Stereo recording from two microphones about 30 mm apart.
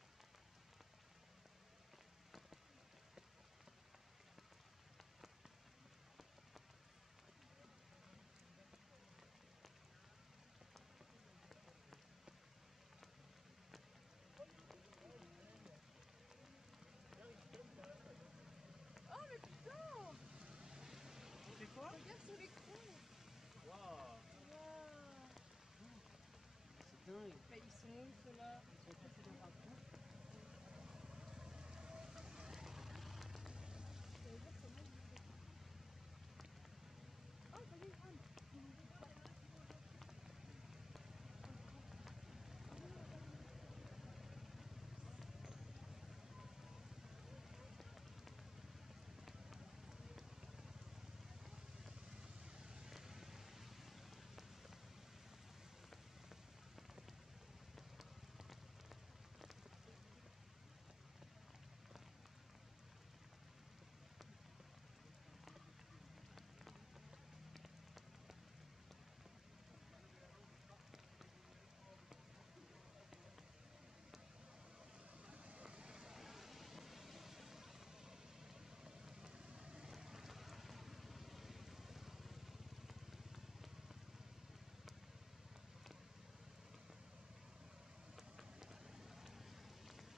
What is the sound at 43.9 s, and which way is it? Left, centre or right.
Vehicle, centre.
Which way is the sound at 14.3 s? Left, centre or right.
Centre.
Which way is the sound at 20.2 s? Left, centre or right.
Right.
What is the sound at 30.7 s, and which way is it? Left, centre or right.
Vehicle, centre.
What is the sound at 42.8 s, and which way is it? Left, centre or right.
Boat, centre.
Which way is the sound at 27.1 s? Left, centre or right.
Centre.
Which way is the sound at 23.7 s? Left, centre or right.
Centre.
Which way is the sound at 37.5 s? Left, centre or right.
Centre.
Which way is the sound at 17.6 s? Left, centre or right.
Centre.